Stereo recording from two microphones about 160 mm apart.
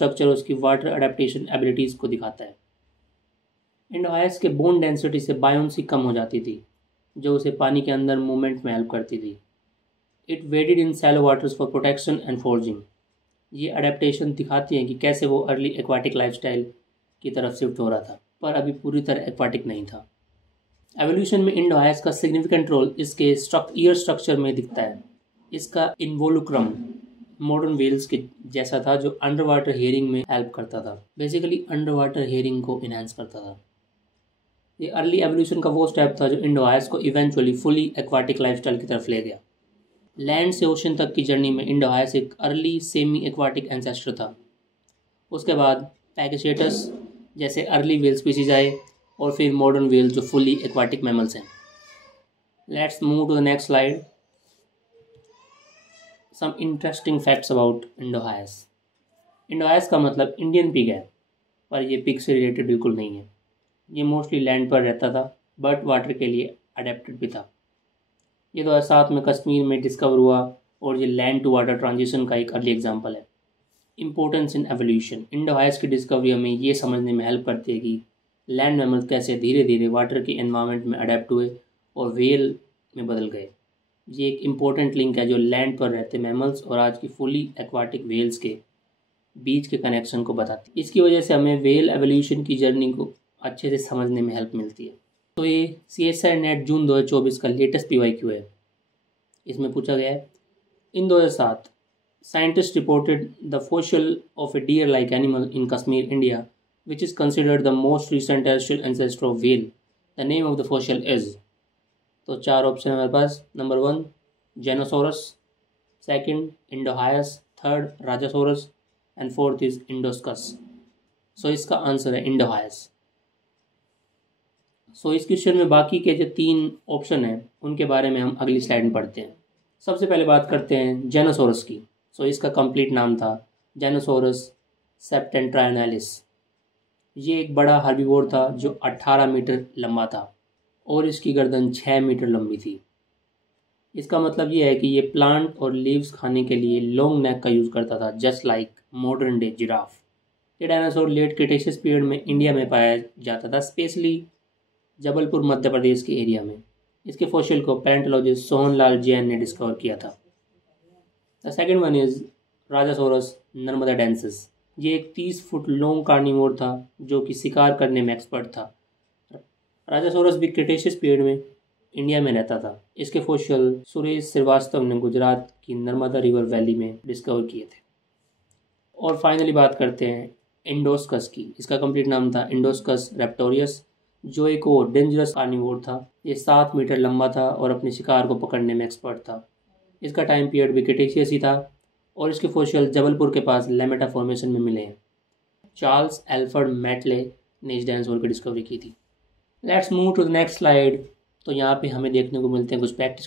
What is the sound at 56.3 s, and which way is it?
Speech, 40° left (ahead or behind).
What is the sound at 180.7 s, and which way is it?
Speech, 35° left (ahead or behind).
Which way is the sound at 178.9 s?
35° left (ahead or behind).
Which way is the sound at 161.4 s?
40° left (ahead or behind).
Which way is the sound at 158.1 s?
40° left (ahead or behind).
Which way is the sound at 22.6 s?
35° left (ahead or behind).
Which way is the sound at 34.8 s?
35° left (ahead or behind).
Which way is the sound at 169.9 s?
40° left (ahead or behind).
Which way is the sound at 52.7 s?
35° left (ahead or behind).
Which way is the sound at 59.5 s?
40° left (ahead or behind).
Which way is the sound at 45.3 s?
35° left (ahead or behind).